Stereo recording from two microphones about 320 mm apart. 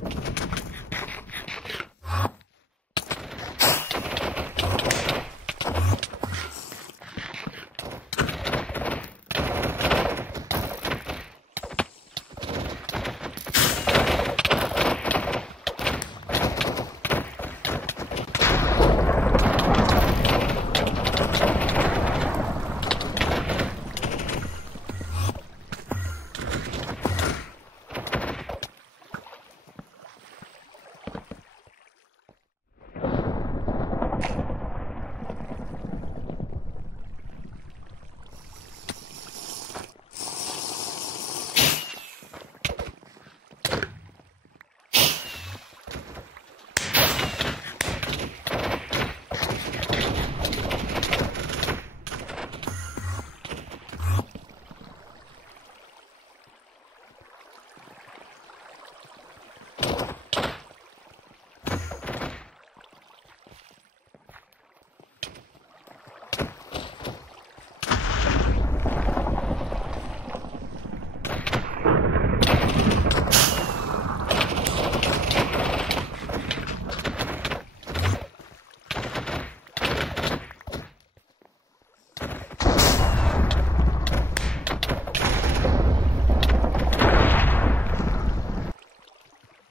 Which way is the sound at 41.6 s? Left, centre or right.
Centre.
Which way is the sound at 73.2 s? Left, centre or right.
Right.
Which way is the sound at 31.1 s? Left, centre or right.
Centre.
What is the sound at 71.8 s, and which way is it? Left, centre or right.
Artillery fire, right.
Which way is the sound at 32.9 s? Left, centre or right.
Centre.